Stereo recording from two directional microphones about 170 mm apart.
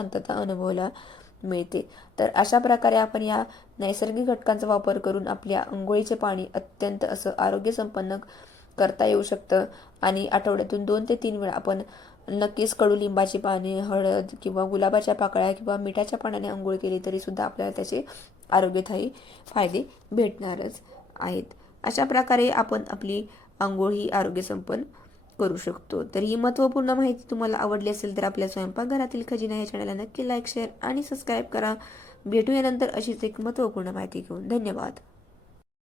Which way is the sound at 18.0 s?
20° left (ahead or behind).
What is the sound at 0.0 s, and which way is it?
A woman's voice, 25° left (ahead or behind).